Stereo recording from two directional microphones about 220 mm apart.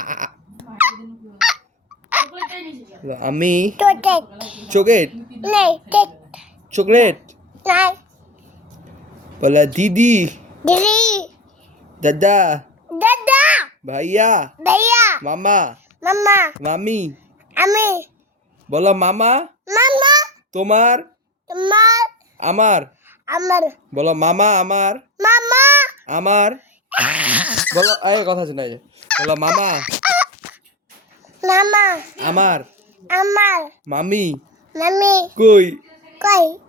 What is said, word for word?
আমি chocolate chocolate বলা দিদি দিদি দাদা দাদা ভাইয়া ভাইয়া মামা মামা মামি আমি বলো মামা মামা তোমার তোমার আমার আমার বলো মামা আমার মামা আমার বলো এই কথা শোনা যায় বলো মামা মামা আমার আমার মামি মামি কই কই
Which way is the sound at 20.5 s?
35° right (ahead or behind).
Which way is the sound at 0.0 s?
35° right (ahead or behind).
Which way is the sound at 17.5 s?
10° right (ahead or behind).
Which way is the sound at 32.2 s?
35° right (ahead or behind).